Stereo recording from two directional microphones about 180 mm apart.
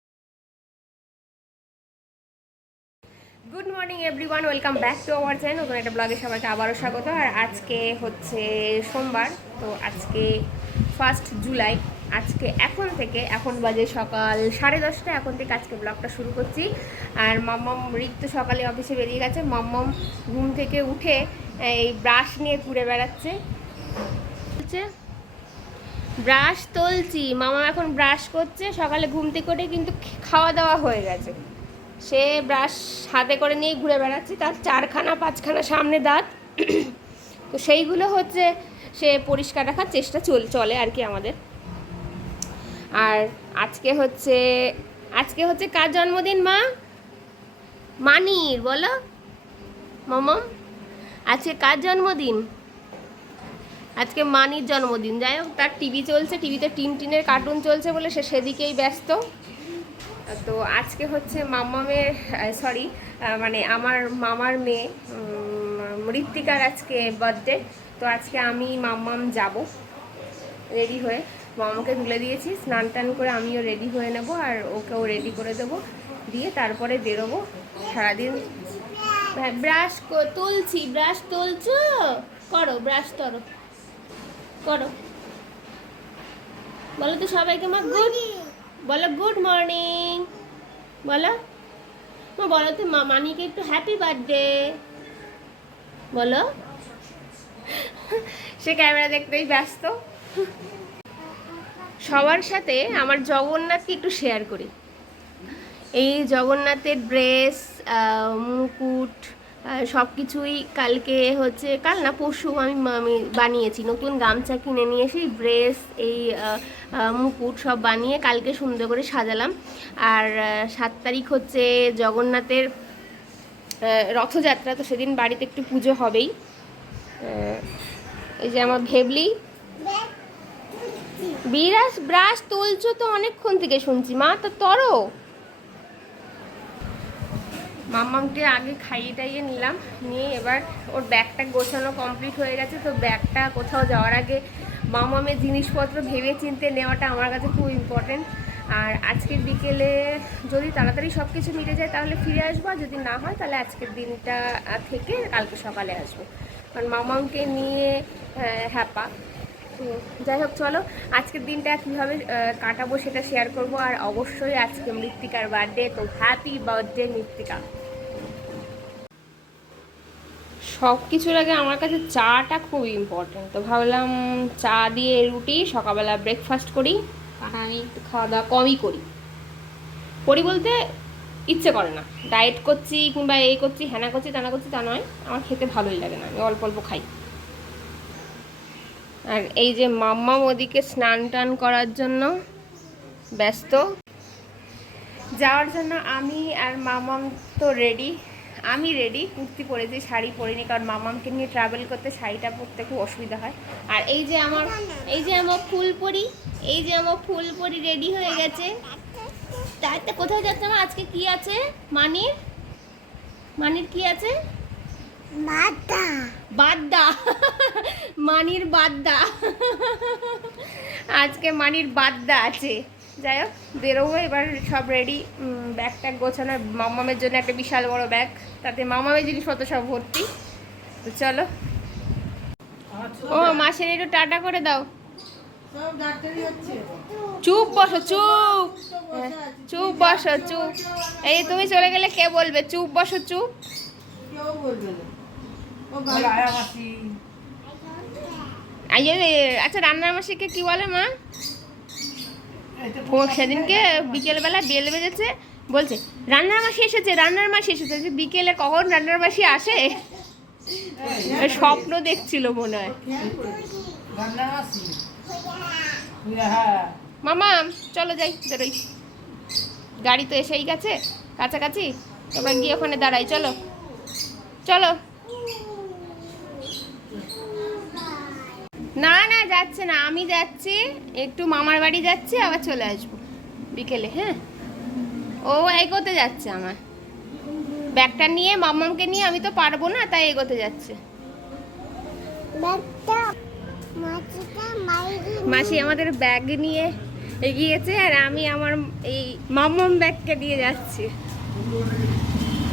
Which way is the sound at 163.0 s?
10° left (ahead or behind).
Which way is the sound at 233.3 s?
Centre (ahead or behind).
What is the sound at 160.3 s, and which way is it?
A woman's voice, 15° left (ahead or behind).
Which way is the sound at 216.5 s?
40° right (ahead or behind).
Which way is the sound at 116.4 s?
5° left (ahead or behind).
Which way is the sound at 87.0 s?
30° right (ahead or behind).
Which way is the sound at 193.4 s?
Centre (ahead or behind).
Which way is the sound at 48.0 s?
Centre (ahead or behind).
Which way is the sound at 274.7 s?
Centre (ahead or behind).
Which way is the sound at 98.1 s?
5° right (ahead or behind).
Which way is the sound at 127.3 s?
5° left (ahead or behind).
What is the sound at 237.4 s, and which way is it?
A woman's voice, centre (ahead or behind).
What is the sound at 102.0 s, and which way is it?
A woman's voice, 5° left (ahead or behind).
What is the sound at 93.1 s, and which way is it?
A woman's voice, 35° right (ahead or behind).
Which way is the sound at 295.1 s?
Centre (ahead or behind).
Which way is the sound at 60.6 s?
10° left (ahead or behind).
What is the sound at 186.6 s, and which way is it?
A woman's voice, 5° left (ahead or behind).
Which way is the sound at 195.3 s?
10° left (ahead or behind).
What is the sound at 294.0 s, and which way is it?
Children playing, 20° left (ahead or behind).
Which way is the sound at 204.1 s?
25° right (ahead or behind).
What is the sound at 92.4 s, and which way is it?
A woman's voice, 35° right (ahead or behind).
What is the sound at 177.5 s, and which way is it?
A woman's voice, 20° left (ahead or behind).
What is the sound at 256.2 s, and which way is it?
A woman's voice, 5° left (ahead or behind).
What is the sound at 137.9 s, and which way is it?
A woman's voice, 5° left (ahead or behind).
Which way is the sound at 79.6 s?
5° right (ahead or behind).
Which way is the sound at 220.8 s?
5° right (ahead or behind).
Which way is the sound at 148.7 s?
10° left (ahead or behind).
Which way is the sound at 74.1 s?
5° left (ahead or behind).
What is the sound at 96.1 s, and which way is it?
A woman's voice, 35° right (ahead or behind).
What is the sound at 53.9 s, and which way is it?
A woman's voice, centre (ahead or behind).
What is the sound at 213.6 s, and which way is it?
A woman's voice, 35° right (ahead or behind).